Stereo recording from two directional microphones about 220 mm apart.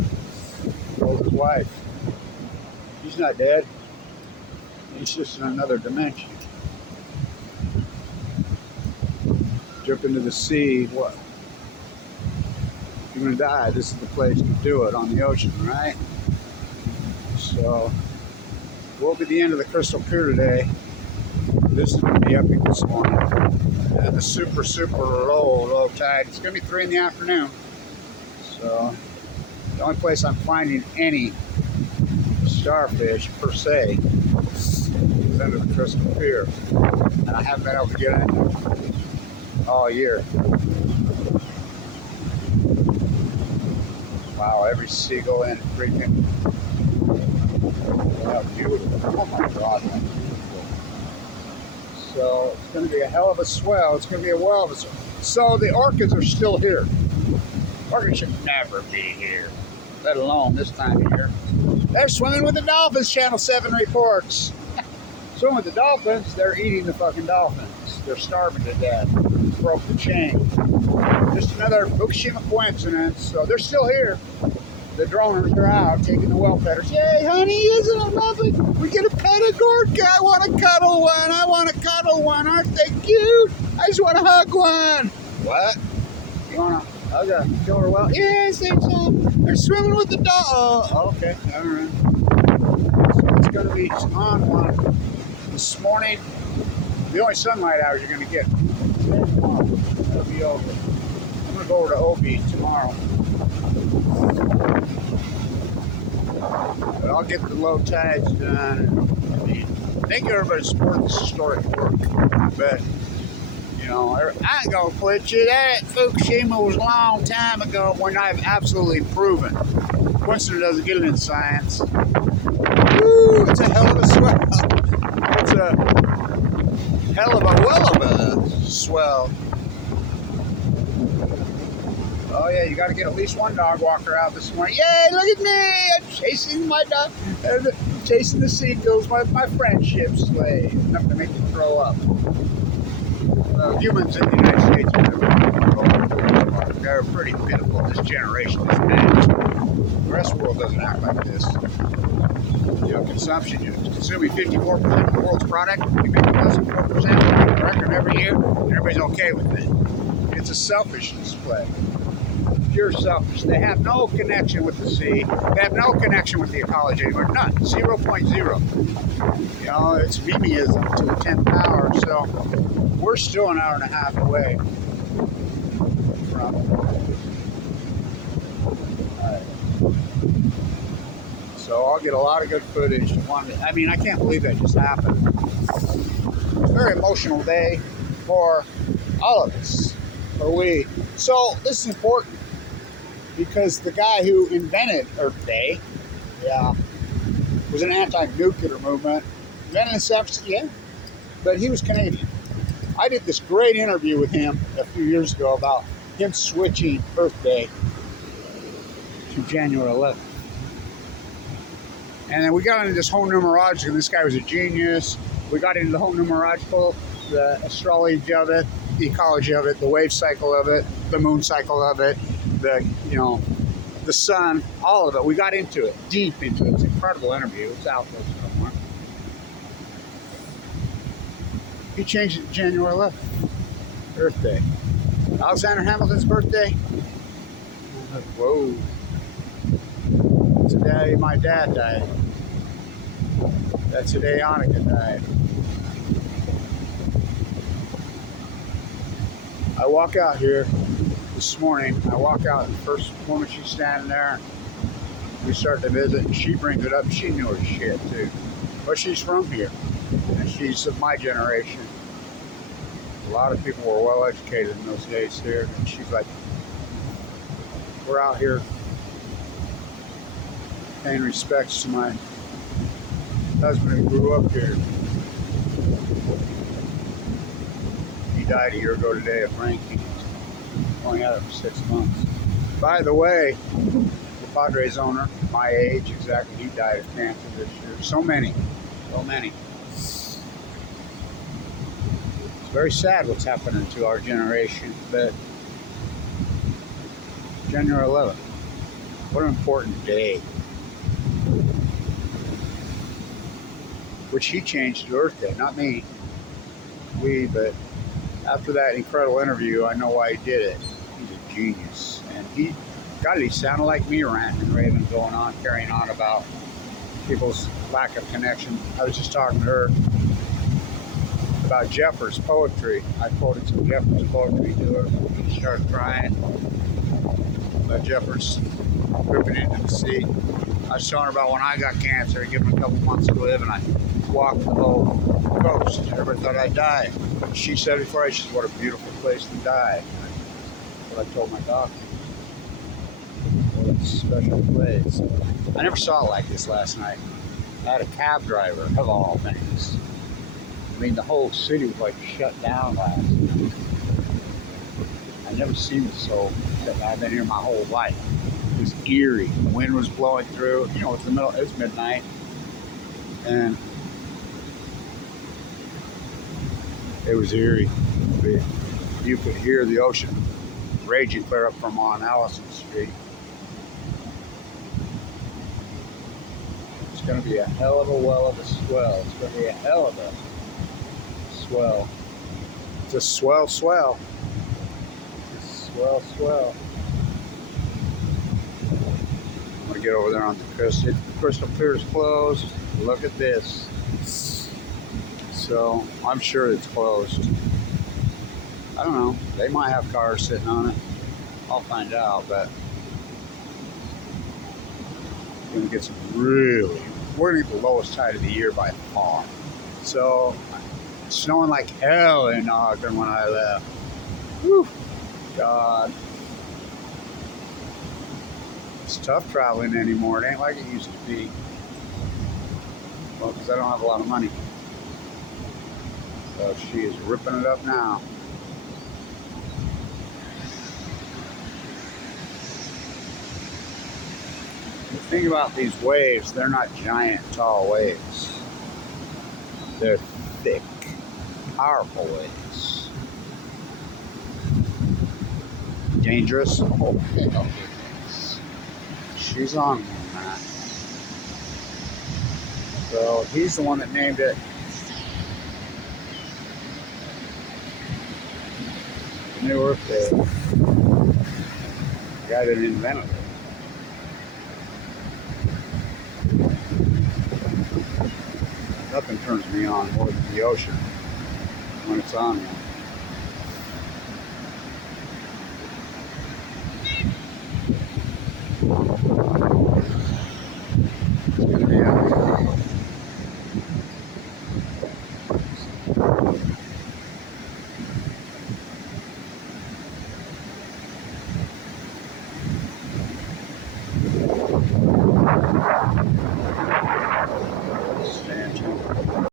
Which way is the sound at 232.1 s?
55° left (ahead or behind).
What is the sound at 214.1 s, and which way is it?
Speech, 50° left (ahead or behind).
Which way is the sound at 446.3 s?
40° left (ahead or behind).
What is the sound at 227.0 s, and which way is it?
Speech, 60° left (ahead or behind).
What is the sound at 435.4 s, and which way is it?
Speech, 25° left (ahead or behind).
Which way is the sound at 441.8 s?
40° left (ahead or behind).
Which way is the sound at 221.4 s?
50° left (ahead or behind).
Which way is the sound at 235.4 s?
55° left (ahead or behind).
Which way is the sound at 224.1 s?
55° left (ahead or behind).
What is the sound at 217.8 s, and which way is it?
Speech, 60° left (ahead or behind).